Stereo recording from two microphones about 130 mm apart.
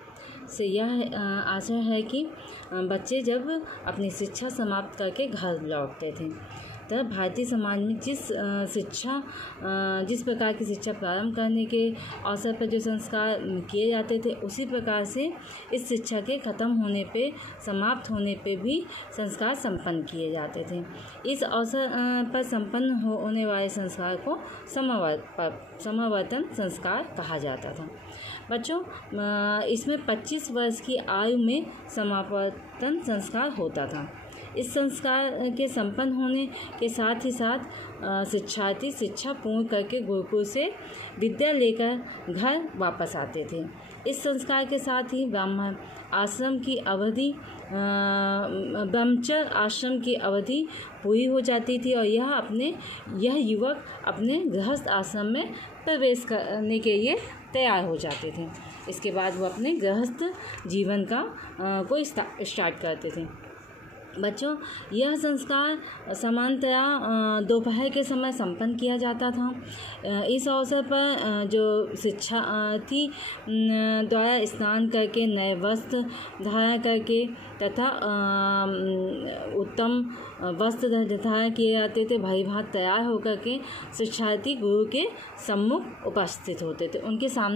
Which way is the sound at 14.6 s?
55° left (ahead or behind).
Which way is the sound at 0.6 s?
55° left (ahead or behind).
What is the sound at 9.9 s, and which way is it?
A woman's voice, 45° left (ahead or behind).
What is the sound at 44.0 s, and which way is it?
A woman's voice, 50° left (ahead or behind).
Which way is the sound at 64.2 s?
55° left (ahead or behind).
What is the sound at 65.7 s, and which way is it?
Speech, 55° left (ahead or behind).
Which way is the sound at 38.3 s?
45° left (ahead or behind).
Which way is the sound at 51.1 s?
65° left (ahead or behind).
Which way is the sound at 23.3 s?
60° left (ahead or behind).